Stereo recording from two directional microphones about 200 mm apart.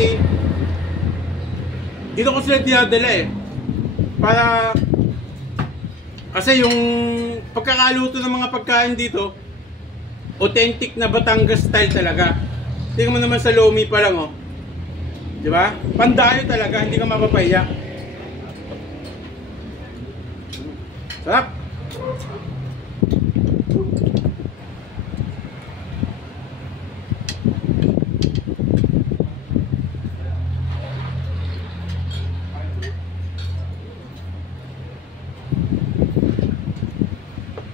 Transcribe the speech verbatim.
Dito ko sila dinadala eh. Para kasi yung pagkakaluto ng mga pagkain dito, authentic na Batangas style talaga. Tingnan mo naman sa Lomi pa lang oh. Di ba? Pandayo talaga, hindi ka mapapahiya. Sarap.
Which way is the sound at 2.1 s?
15° left (ahead or behind).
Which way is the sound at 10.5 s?
15° left (ahead or behind).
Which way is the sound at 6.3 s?
15° left (ahead or behind).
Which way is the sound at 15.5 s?
10° left (ahead or behind).